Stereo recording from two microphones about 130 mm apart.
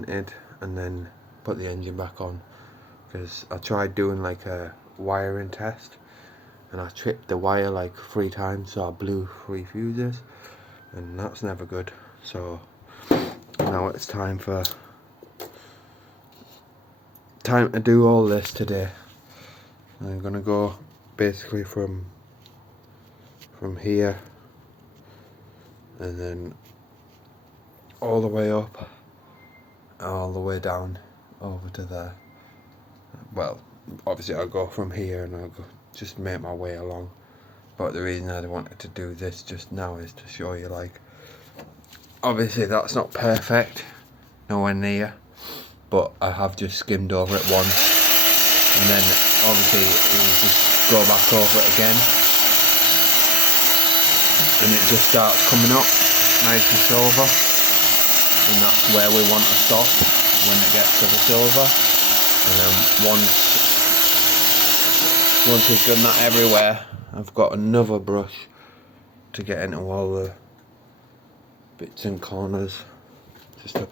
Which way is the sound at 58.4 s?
35° right (ahead or behind).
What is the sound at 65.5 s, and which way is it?
Speech, 55° right (ahead or behind).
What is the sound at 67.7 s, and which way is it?
Speech, 40° right (ahead or behind).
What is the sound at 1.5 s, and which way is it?
A man's voice, 35° right (ahead or behind).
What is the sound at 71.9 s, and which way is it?
Speech, 35° right (ahead or behind).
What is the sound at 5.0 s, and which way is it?
Speech, 10° right (ahead or behind).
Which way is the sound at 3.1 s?
20° right (ahead or behind).